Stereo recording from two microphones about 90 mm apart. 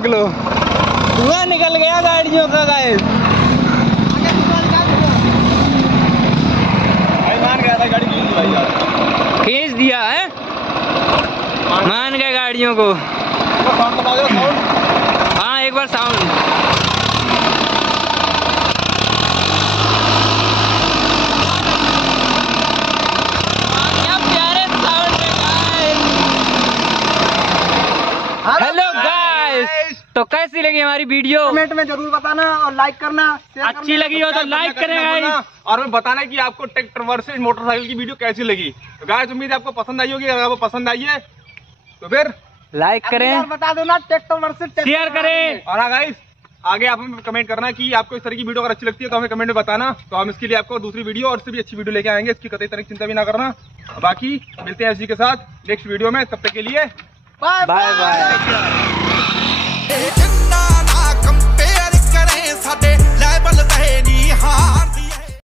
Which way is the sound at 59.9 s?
Centre (ahead or behind).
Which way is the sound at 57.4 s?
40° left (ahead or behind).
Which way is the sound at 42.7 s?
35° right (ahead or behind).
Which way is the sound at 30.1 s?
15° right (ahead or behind).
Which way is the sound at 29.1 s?
15° right (ahead or behind).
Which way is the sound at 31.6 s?
30° left (ahead or behind).